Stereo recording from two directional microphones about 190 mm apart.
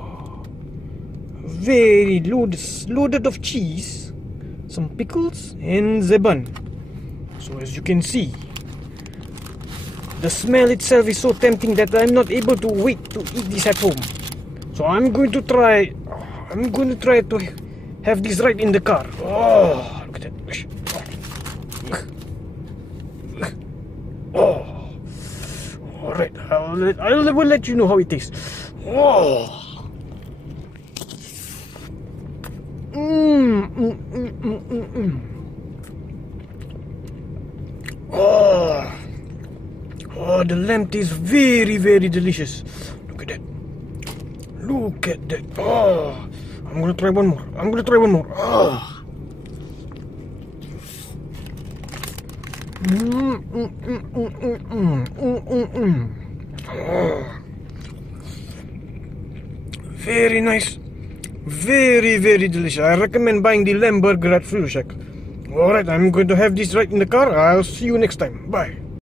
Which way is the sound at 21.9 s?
Centre (ahead or behind).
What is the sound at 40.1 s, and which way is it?
Speech, 5° left (ahead or behind).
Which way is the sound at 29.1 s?
40° left (ahead or behind).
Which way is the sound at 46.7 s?
5° left (ahead or behind).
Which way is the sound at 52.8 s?
10° right (ahead or behind).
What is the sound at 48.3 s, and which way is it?
Groan, 20° left (ahead or behind).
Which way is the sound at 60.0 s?
Centre (ahead or behind).